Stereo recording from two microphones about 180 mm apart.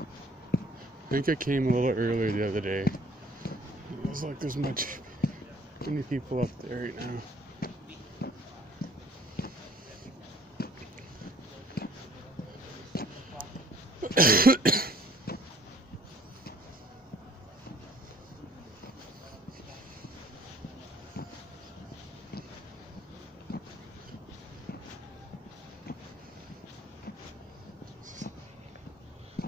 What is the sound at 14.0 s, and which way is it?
Cough, 55° right (ahead or behind).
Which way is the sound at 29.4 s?
60° left (ahead or behind).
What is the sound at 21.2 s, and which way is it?
Vehicle, 60° left (ahead or behind).